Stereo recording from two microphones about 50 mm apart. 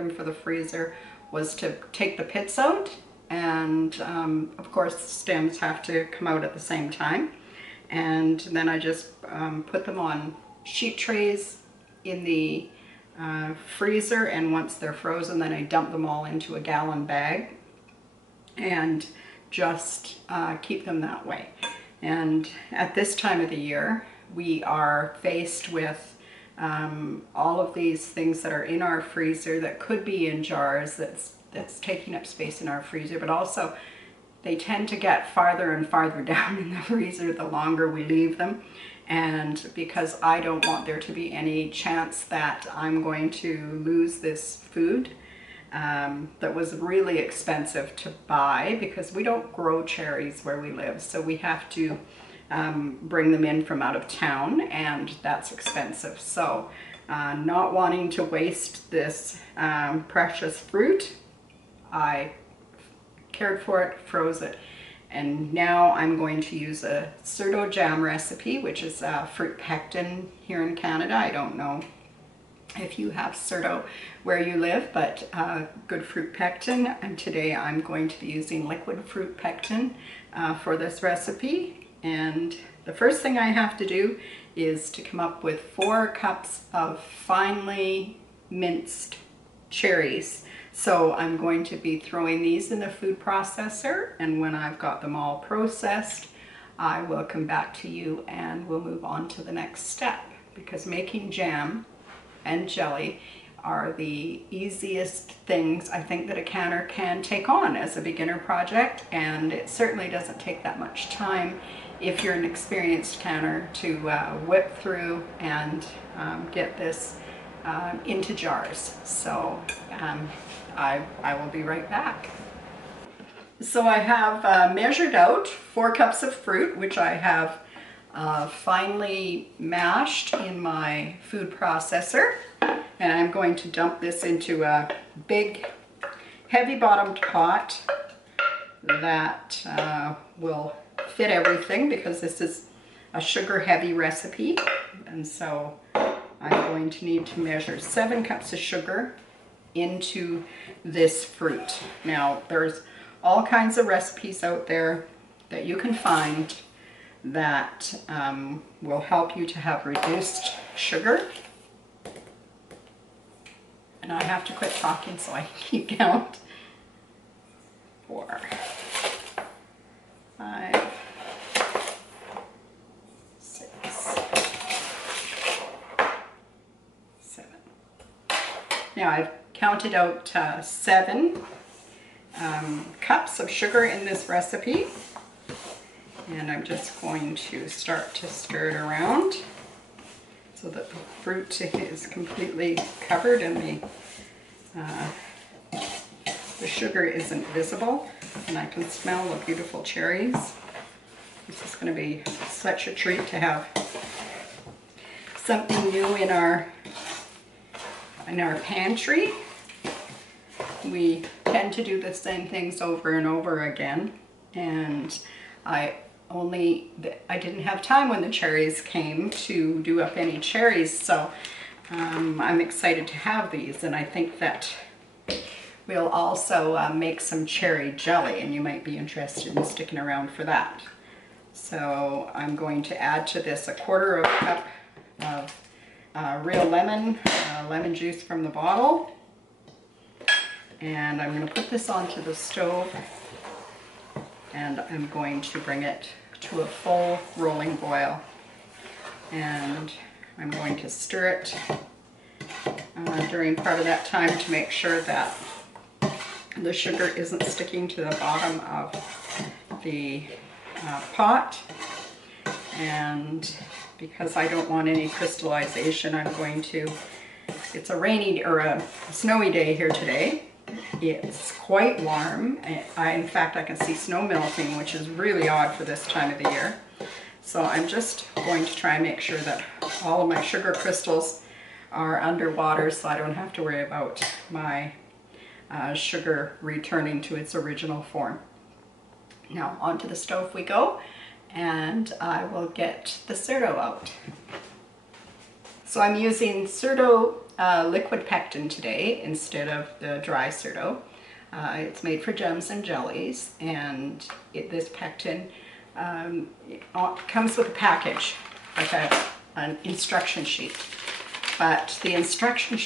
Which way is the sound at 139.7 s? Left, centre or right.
Centre.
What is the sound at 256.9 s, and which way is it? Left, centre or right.
Speech, centre.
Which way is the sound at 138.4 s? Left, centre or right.
Centre.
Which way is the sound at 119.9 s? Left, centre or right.
Centre.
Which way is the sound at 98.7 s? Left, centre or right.
Right.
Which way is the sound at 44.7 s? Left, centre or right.
Centre.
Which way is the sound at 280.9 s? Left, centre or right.
Centre.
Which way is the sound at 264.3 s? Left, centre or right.
Centre.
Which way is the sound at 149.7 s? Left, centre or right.
Centre.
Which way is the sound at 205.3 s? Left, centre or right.
Centre.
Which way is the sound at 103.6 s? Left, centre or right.
Centre.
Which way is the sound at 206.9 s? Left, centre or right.
Centre.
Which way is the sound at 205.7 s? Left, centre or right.
Centre.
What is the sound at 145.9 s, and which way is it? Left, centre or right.
Dishes, right.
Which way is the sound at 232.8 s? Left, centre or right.
Centre.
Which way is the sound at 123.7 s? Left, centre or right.
Centre.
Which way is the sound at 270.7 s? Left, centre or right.
Centre.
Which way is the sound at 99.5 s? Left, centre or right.
Centre.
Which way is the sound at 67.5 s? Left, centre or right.
Centre.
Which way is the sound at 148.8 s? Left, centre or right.
Centre.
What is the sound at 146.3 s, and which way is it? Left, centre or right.
Speech, right.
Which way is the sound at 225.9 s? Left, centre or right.
Centre.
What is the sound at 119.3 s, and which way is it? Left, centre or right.
Dishes, centre.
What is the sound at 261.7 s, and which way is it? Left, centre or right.
Dishes, centre.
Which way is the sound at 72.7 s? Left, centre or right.
Centre.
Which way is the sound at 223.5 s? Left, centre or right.
Centre.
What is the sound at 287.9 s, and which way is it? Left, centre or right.
Speech, centre.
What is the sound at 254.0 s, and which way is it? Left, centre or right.
Speech, centre.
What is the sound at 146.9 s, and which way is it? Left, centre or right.
Speech, centre.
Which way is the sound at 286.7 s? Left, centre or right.
Centre.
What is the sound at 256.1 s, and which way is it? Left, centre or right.
Dishes, centre.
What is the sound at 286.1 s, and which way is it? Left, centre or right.
Speech, centre.